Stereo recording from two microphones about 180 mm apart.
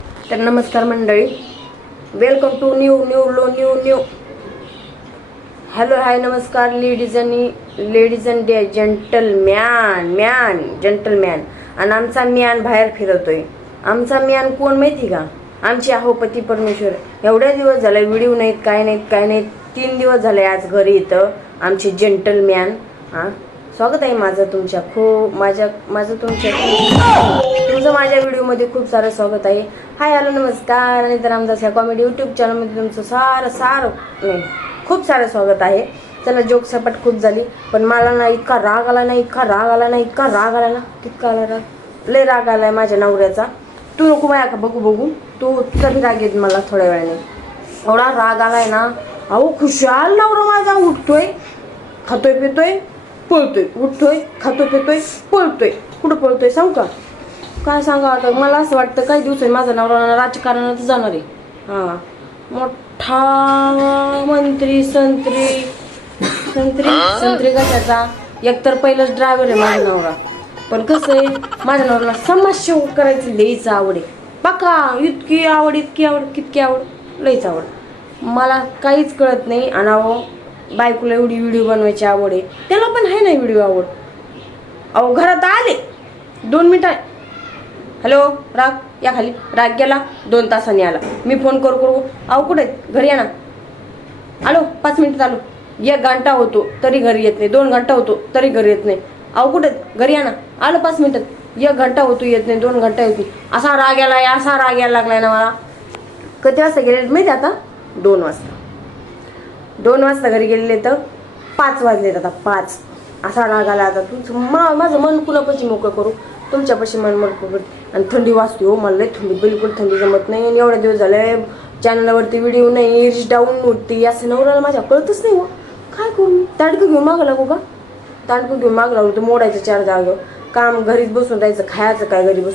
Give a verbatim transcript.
तर नमस्कार मंडळी, welcome to new new low new new hello hi नमस्कार लेडीज आणि ladies and gentleman man gentleman आणि आमचा मॅन बाहेर फिरवतोय. आमचा मॅन कोण माहिती का? आमचे आहो पती परमेश्वर. एवढ्या दिवस झाले व्हिडिओ नाहीत, काय नाहीत काय नाहीत तीन दिवस झाले आज घरी येतं आमचे जेंटलमॅन. हां, स्वागत आहे माझं तुमच्या खूप माझ्या माझं तुमच्या तुमचं माझ्या व्हिडिओमध्ये खूप सारं स्वागत आहे. हाय हॅलो नमस्कार. आणि तर आमचा कॉमेडी यूट्यूब चॅनलमध्ये तुमचं सारं सारं नाही खूप सारं स्वागत आहे. चला जोक सपाट खूप झाली, पण मला ना इतका राग आला ना इतका राग आला ना इतका राग आला ना कितका आला राग लय राग आला आहे माझ्या नवऱ्याचा. तू नको माया का बघू बघू तू तुझा बी राग येत मला थोड्या वेळाने. एवढा राग आलाय ना. अहो खुशाल नवरा माझा उठतोय खातोय पितोय पळतोय, उठतोय खातोय पितोय पळतोय. कुठं पळतोय सांगू का? काय सांगा आता, मला असं वाटतं काही दिवस माझा नवरा राजकारणात जाणार आहे. हां, मोठा मंत्री संत्री संत्री संत्री कशाचा? एकतर पहिलंच ड्रायव्हर आहे माझा नवरा. पण कसं आहे, माझ्या नवऱ्याला समाजसेवक करायची लईच आवड आहे. बघा इतकी आवड इतकी आवड कितकी आवड लईच आवड. मला काहीच कळत नाही. आणि अहो बायकोला एवढी व्हिडिओ बनवायची आवड आहे, त्याला पण आहे ना व्हिडिओ आवड. अहो घरात आले दोन मिनिटं हॅलो राग या खाली राग गेला दोन तासांनी आला. मी फोन करू करू अहो कुठे घरी या ना. आलो पाच मिनिटात आलो. एक घंटा होतो तरी घरी येत नाही, दोन घंटा होतो तरी घरी येत नाही. अहो कुठे घरी या ना. आलो पाच मिनिटात. एक घंटा होतो येत नाही, दोन घंटा येतो. असा राग यायला असा राग यायला लागलाय ना मला. किती वाजता गेले माहिती आता? दोन वाजता दोन वाजता घरी गेलेले तर पाच वाजलेत आता पाच. असा राग आला आता. तुमचं मा माझं मन कुणापाशी मोकळं करू? तुमच्यापाशी मन मोकळं करू. आणि थंडी वाजते हो मला. लई थंडी, बिलकुल थंडी जमत नाही. आणि एवढे दिवस झाले चॅनलवरती व्हिडिओ नाही, रीच डाऊन होती. असं नवऱ्याला माझ्या कळतच नाही हो. काय करू? ताडकं घेऊन मागं लागू का? ताडकं घेऊन मागं लागलो तर मोडायचं चार जागेवर. काम घरीच बसून राहायचं, खायचं काय घरी बसून.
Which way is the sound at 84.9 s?
Centre (ahead or behind).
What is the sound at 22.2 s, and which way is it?
A woman's voice, 15° left (ahead or behind).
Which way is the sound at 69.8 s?
20° left (ahead or behind).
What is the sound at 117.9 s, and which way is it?
A woman's voice, 20° left (ahead or behind).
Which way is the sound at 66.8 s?
Centre (ahead or behind).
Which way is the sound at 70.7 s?
Centre (ahead or behind).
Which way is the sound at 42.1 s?
15° left (ahead or behind).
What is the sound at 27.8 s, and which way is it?
A man's voice, 10° left (ahead or behind).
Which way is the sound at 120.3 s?
15° left (ahead or behind).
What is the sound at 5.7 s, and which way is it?
A woman's voice, 10° left (ahead or behind).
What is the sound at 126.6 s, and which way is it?
A woman's voice, 20° left (ahead or behind).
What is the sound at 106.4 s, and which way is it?
A woman's voice, 15° left (ahead or behind).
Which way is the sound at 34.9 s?
15° left (ahead or behind).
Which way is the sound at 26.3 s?
Centre (ahead or behind).